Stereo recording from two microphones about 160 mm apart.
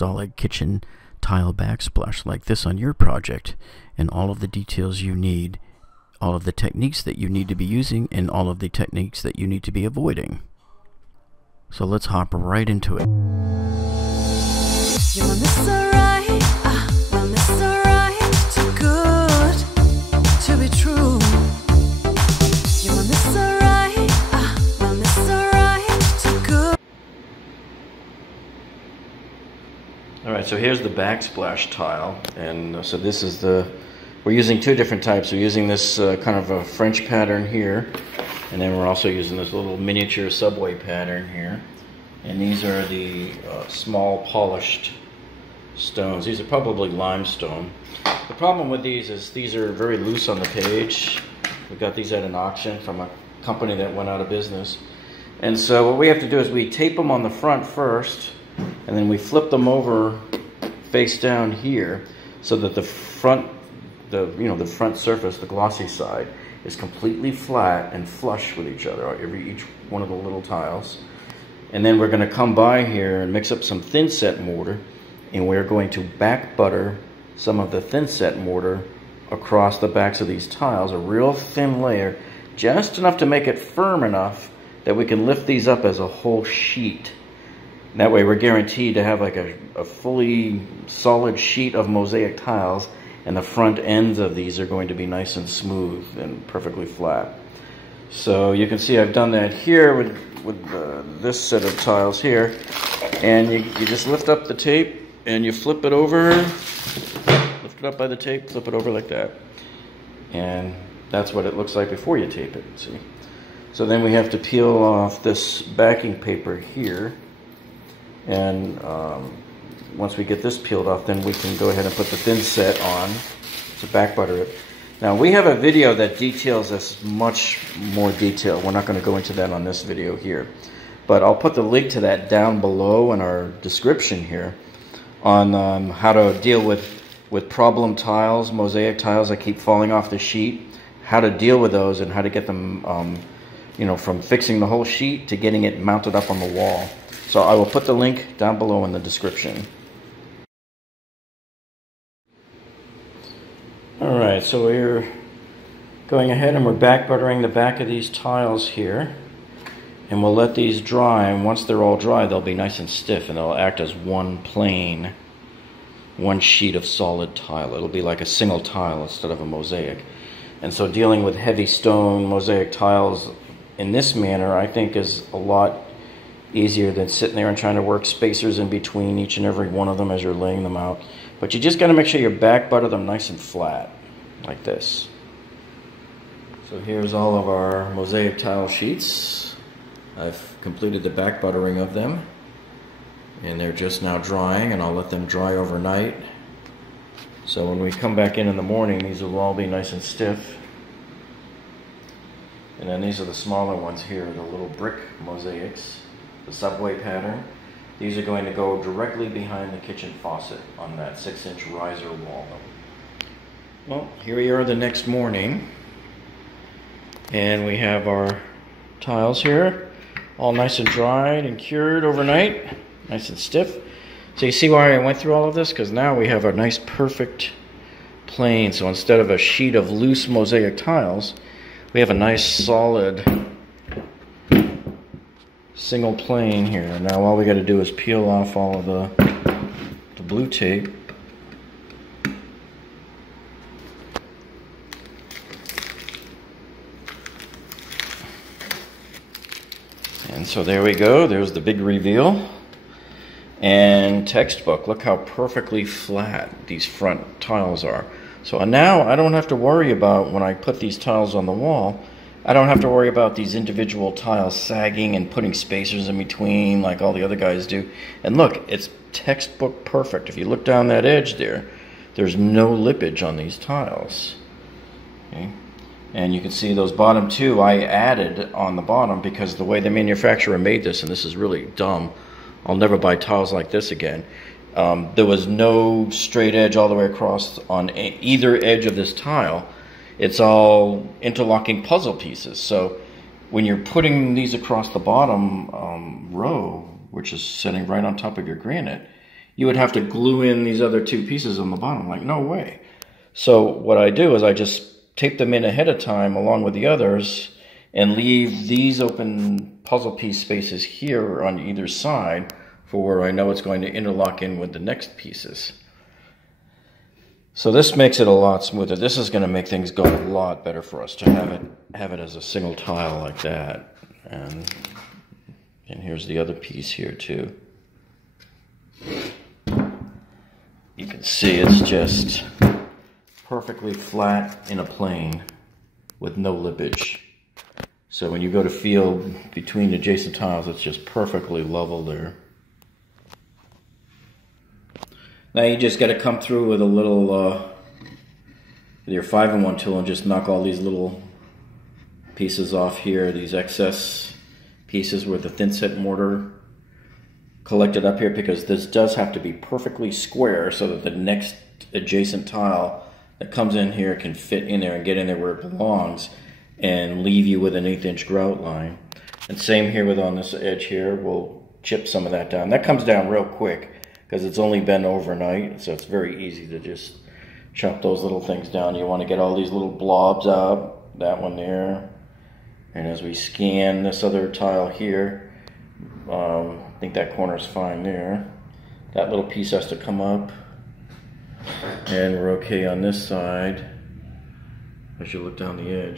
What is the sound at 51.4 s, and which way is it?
A man's voice, 20° left (ahead or behind).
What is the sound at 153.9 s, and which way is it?
Speech, 10° left (ahead or behind).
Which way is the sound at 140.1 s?
10° left (ahead or behind).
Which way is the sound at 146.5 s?
15° left (ahead or behind).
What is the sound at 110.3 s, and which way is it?
Speech, 10° left (ahead or behind).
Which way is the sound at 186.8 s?
15° left (ahead or behind).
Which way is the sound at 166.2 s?
10° left (ahead or behind).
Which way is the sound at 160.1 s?
10° left (ahead or behind).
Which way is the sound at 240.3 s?
15° left (ahead or behind).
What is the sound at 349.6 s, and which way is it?
Speech, 10° left (ahead or behind).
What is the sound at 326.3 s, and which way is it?
Speech, 5° left (ahead or behind).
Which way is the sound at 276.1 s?
5° left (ahead or behind).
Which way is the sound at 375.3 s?
Centre (ahead or behind).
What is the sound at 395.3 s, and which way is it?
Speech, 10° left (ahead or behind).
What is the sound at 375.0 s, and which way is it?
Speech, 20° right (ahead or behind).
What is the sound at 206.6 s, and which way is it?
Speech, 10° left (ahead or behind).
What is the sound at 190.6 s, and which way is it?
Speech, 35° left (ahead or behind).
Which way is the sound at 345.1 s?
15° left (ahead or behind).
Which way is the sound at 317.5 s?
5° left (ahead or behind).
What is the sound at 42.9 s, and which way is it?
Speech, 20° left (ahead or behind).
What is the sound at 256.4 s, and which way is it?
Speech, centre (ahead or behind).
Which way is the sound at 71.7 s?
15° left (ahead or behind).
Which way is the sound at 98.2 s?
10° left (ahead or behind).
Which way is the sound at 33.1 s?
25° left (ahead or behind).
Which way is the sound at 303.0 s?
5° left (ahead or behind).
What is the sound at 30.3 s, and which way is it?
Speech, 10° left (ahead or behind).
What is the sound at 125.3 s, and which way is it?
A man's voice, 20° left (ahead or behind).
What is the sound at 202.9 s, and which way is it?
Speech, 10° left (ahead or behind).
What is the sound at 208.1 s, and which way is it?
Speech, 5° left (ahead or behind).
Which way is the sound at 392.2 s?
5° right (ahead or behind).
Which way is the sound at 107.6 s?
15° left (ahead or behind).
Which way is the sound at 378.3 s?
Centre (ahead or behind).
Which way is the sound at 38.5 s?
20° left (ahead or behind).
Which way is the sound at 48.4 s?
20° left (ahead or behind).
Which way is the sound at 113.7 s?
25° left (ahead or behind).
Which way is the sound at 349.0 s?
15° left (ahead or behind).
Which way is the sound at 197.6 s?
20° left (ahead or behind).